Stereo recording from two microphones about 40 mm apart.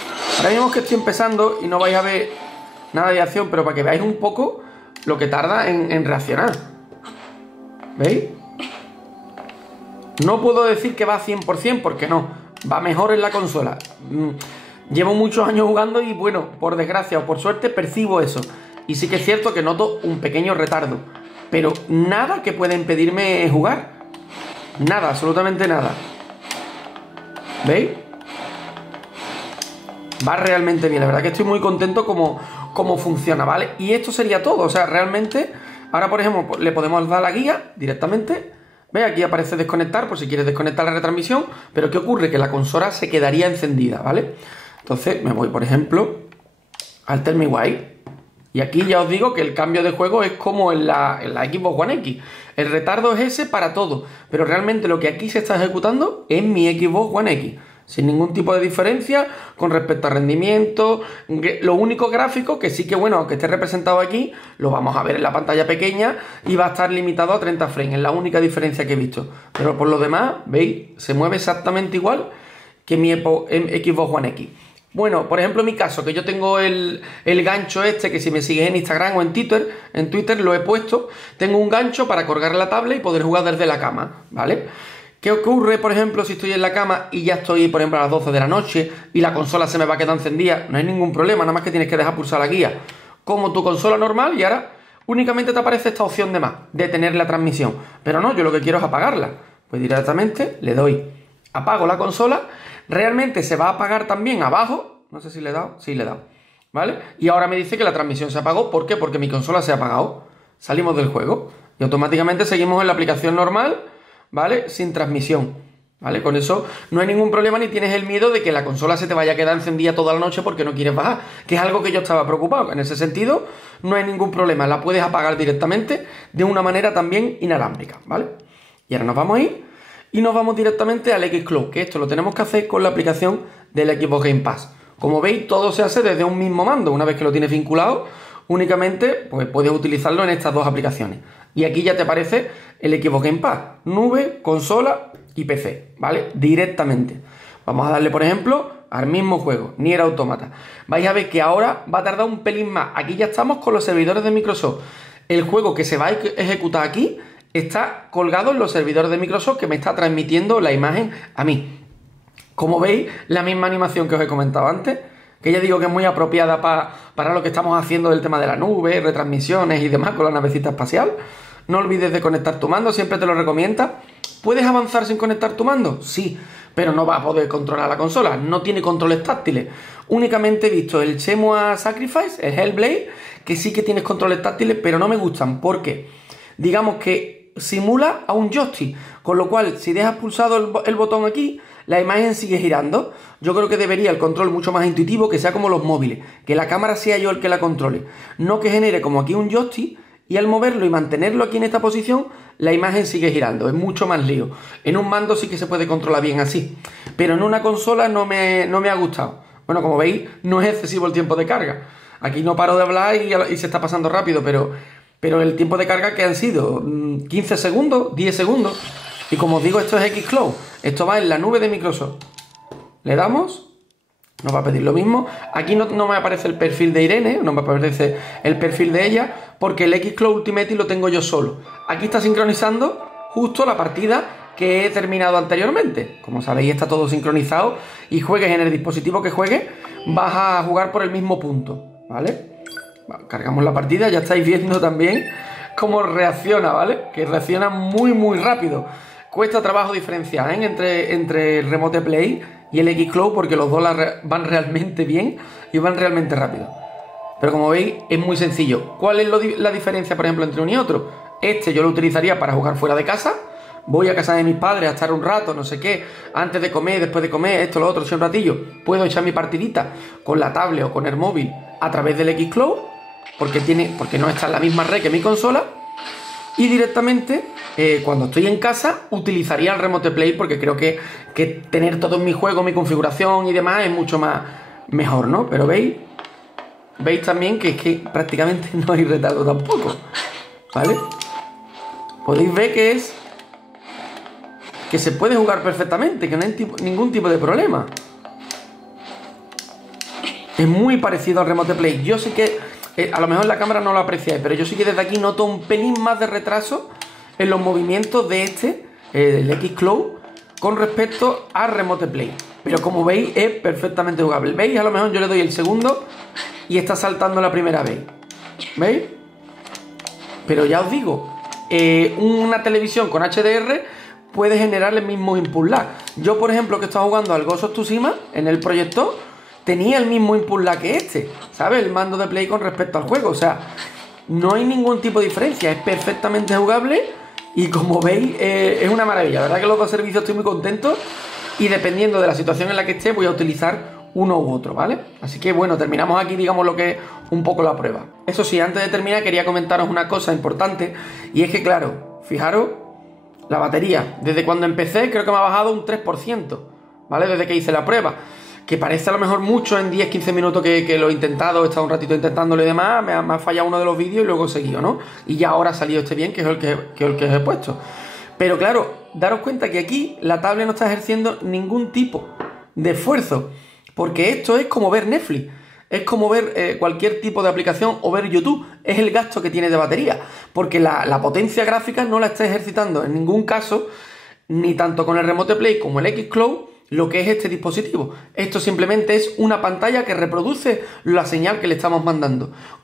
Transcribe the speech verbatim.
Ahora mismo que estoy empezando y no vais a ver nada de acción, pero para que veáis un poco lo que tarda en, en reaccionar. ¿Veis? No puedo decir que va a cien por cien porque no, va mejor en la consola. Llevo muchos años jugando y bueno, por desgracia o por suerte percibo eso. Y sí que es cierto que noto un pequeño retardo, pero nada que pueda impedirme jugar. Nada, absolutamente nada. ¿Veis? Va realmente bien, la verdad que estoy muy contento como, como funciona, ¿vale? Y esto sería todo, o sea, realmente, ahora por ejemplo, le podemos dar la guía directamente. ¿Veis? Aquí aparece desconectar por si quieres desconectar la retransmisión, pero ¿qué ocurre? Que la consola se quedaría encendida, ¿vale? Entonces me voy, por ejemplo, al Tell Me Why. Y aquí ya os digo que el cambio de juego es como en la, en la Xbox One X. El retardo es ese para todo, pero realmente lo que aquí se está ejecutando es mi Xbox One X. Sin ningún tipo de diferencia con respecto a rendimiento. Lo único gráfico que sí que, bueno, aunque esté representado aquí, lo vamos a ver en la pantalla pequeña y va a estar limitado a treinta frames. Es la única diferencia que he visto. Pero por lo demás, ¿veis? Se mueve exactamente igual que mi Xbox One X. Bueno, por ejemplo en mi caso, que yo tengo el, el gancho este, que si me sigues en Instagram o en Twitter, en Twitter lo he puesto, tengo un gancho para colgar la tablet y poder jugar desde la cama, ¿vale? ¿Qué ocurre, por ejemplo, si estoy en la cama y ya estoy, por ejemplo, a las doce de la noche y la consola se me va a quedar encendida? No hay ningún problema, nada más que tienes que dejar pulsar la guía, como tu consola normal, y ahora únicamente te aparece esta opción de más, detener la transmisión. Pero no, yo lo que quiero es apagarla. Pues directamente le doy, apago la consola. Realmente se va a apagar también abajo. No sé si le he dado. Sí, le he dado. ¿Vale? Y ahora me dice que la transmisión se apagó. ¿Por qué? Porque mi consola se ha apagado. Salimos del juego. Y automáticamente seguimos en la aplicación normal. ¿Vale? Sin transmisión. ¿Vale? Con eso no hay ningún problema ni tienes el miedo de que la consola se te vaya a quedar encendida toda la noche porque no quieres bajar. Que es algo que yo estaba preocupado. En ese sentido no hay ningún problema. La puedes apagar directamente de una manera también inalámbrica. ¿Vale? Y ahora nos vamos a ir. Y nos vamos directamente al xCloud, que esto lo tenemos que hacer con la aplicación del Xbox Game Pass. Como veis, todo se hace desde un mismo mando. Una vez que lo tienes vinculado, únicamente pues, puedes utilizarlo en estas dos aplicaciones. Y aquí ya te aparece el Xbox Game Pass. Nube, consola y P C, ¿vale? Directamente. Vamos a darle, por ejemplo, al mismo juego, Nier Automata. Vais a ver que ahora va a tardar un pelín más. Aquí ya estamos con los servidores de Microsoft. El juego que se va a ejecutar aquí está colgado en los servidores de Microsoft que me está transmitiendo la imagen a mí. Como veis, la misma animación que os he comentado antes, que ya digo que es muy apropiada pa, para lo que estamos haciendo del tema de la nube, retransmisiones y demás con la navecita espacial. No olvides de conectar tu mando, siempre te lo recomienda. ¿Puedes avanzar sin conectar tu mando? Sí, pero no vas a poder controlar la consola, no tiene controles táctiles. Únicamente he visto el Shenmue Sacrifice, el Hellblade, que sí que tienes controles táctiles, pero no me gustan. ¿Por qué? Digamos que simula a un joystick, con lo cual si dejas pulsado el, el botón aquí, la imagen sigue girando. Yo creo que debería el control mucho más intuitivo, que sea como los móviles, que la cámara sea yo el que la controle. No que genere como aquí un joystick y al moverlo y mantenerlo aquí en esta posición, la imagen sigue girando. Es mucho más lío. En un mando sí que se puede controlar bien así, pero en una consola no me, no me ha gustado. Bueno, como veis, no es excesivo el tiempo de carga. Aquí no paro de hablar y, y se está pasando rápido, pero, pero el tiempo de carga que han sido quince segundos, diez segundos. Y como os digo, esto es xCloud. Esto va en la nube de Microsoft. Le damos, nos va a pedir lo mismo. Aquí no, no me aparece el perfil de Irene, no me aparece el perfil de ella, porque el xCloud Ultimate lo tengo yo solo. Aquí está sincronizando justo la partida que he terminado anteriormente. Como sabéis, está todo sincronizado y juegues en el dispositivo que juegues, vas a jugar por el mismo punto, ¿vale? Cargamos la partida, ya estáis viendo también cómo reacciona, ¿vale? Que reacciona muy muy rápido. Cuesta trabajo diferenciar ¿eh? entre, entre el Remote Play y el xCloud, porque los dos van realmente bien y van realmente rápido. Pero como veis, es muy sencillo. ¿Cuál es lo, la diferencia, por ejemplo, entre uno y otro? Este yo lo utilizaría para jugar fuera de casa. Voy a casa de mis padres a estar un rato, no sé qué, antes de comer, después de comer, esto, lo otro, un ratillo. Puedo echar mi partidita con la tablet o con el móvil a través del xCloud, porque, tiene, porque no está en la misma red que mi consola. Y directamente, eh, cuando estoy en casa, utilizaría el Remote Play, porque creo que, que tener todo en mi juego, mi configuración y demás es mucho más mejor, ¿no? Pero veis, veis también que es que prácticamente no hay retardo tampoco, ¿vale? Podéis ver que es que se puede jugar perfectamente, que no hay tipo, ningún tipo de problema. Es muy parecido al Remote Play. Yo sé que eh, a lo mejor la cámara no lo apreciáis, pero yo sí que desde aquí noto un pelín más de retraso en los movimientos de este, eh, el xCloud, con respecto al Remote Play. Pero como veis, es perfectamente jugable. ¿Veis? A lo mejor yo le doy el segundo y está saltando la primera vez. ¿Veis? Pero ya os digo, eh, una televisión con H D R puede generar el mismo input lag. Yo, por ejemplo, que estaba jugando al Ghost of Tsushima en el proyector, tenía el mismo input lag que este, ¿sabes? El mando de Play con respecto al juego. O sea, no hay ningún tipo de diferencia. Es perfectamente jugable y, como veis, eh, es una maravilla. La verdad que los dos servicios estoy muy contento y, dependiendo de la situación en la que esté, voy a utilizar uno u otro, ¿vale? Así que, bueno, terminamos aquí, digamos, lo que es un poco la prueba. Eso sí, antes de terminar, quería comentaros una cosa importante, y es que, claro, fijaros, la batería, desde cuando empecé creo que me ha bajado un tres por ciento, ¿vale? Desde que hice la prueba, que parece a lo mejor mucho en diez quince minutos que, que lo he intentado, he estado un ratito intentándolo y demás, me ha, me ha fallado uno de los vídeos y luego he seguido, ¿no? Y ya ahora ha salido este bien, que es el que, que, el que os he puesto. Pero claro, daros cuenta que aquí la tablet no está ejerciendo ningún tipo de esfuerzo, porque esto es como ver Netflix. Es como ver eh, cualquier tipo de aplicación o ver YouTube. Es el gasto que tiene de batería, porque la, la potencia gráfica no la está ejercitando en ningún caso, ni tanto con el Remote Play como el xCloud, lo que es este dispositivo. Esto simplemente es una pantalla que reproduce la señal que le estamos mandando.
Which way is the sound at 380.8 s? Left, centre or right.
Centre.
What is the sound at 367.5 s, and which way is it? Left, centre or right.
Speech, centre.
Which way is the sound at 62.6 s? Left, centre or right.
Centre.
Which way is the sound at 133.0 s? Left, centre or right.
Centre.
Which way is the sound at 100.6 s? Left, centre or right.
Centre.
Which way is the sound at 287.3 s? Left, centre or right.
Centre.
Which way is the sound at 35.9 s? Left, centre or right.
Centre.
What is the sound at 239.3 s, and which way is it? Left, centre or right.
Speech, centre.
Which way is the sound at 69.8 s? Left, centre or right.
Centre.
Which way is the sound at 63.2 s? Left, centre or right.
Centre.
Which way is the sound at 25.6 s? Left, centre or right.
Centre.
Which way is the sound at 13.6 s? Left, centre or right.
Centre.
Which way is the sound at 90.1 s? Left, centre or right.
Centre.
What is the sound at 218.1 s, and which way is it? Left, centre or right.
Speech, centre.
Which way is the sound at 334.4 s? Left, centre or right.
Centre.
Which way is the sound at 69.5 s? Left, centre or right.
Centre.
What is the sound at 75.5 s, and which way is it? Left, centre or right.
Speech, centre.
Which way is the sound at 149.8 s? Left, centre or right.
Centre.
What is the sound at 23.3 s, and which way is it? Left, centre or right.
Speech, centre.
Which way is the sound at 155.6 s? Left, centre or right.
Centre.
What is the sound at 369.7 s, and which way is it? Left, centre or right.
A man's voice, centre.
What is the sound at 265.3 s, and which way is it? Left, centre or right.
A man's voice, centre.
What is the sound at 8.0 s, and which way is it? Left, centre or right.
Speech, centre.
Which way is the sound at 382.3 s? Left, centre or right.
Centre.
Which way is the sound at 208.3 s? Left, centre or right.
Centre.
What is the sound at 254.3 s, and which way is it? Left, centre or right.
A man's voice, centre.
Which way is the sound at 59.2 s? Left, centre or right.
Centre.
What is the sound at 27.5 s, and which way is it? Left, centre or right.
Music, centre.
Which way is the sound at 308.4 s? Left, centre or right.
Centre.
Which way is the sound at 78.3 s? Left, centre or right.
Centre.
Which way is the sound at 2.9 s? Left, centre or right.
Centre.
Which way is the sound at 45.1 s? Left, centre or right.
Centre.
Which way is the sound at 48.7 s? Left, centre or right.
Centre.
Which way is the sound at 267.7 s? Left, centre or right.
Centre.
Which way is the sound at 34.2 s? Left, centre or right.
Centre.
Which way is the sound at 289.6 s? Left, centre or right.
Centre.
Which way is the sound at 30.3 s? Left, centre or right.
Centre.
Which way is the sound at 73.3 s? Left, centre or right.
Left.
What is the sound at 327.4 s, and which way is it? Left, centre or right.
Speech, centre.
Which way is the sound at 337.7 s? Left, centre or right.
Centre.